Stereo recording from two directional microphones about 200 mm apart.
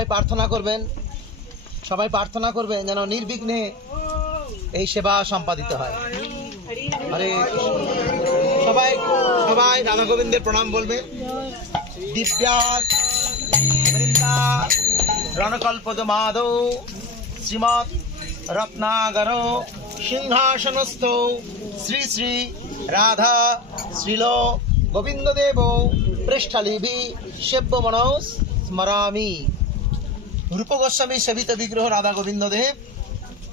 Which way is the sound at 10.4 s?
45° right (ahead or behind).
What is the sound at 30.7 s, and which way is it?
A man's voice, 45° right (ahead or behind).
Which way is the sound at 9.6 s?
60° right (ahead or behind).